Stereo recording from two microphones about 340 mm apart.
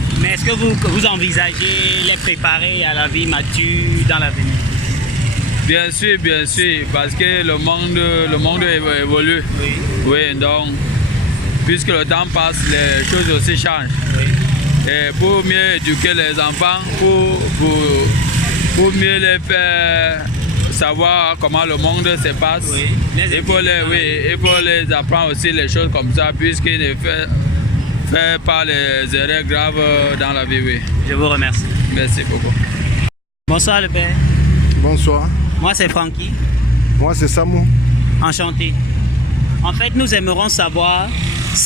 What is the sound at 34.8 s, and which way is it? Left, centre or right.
Speech, left.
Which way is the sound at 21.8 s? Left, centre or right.
Left.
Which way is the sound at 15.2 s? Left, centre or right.
Left.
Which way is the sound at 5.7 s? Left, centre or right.
Left.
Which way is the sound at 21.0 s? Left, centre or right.
Left.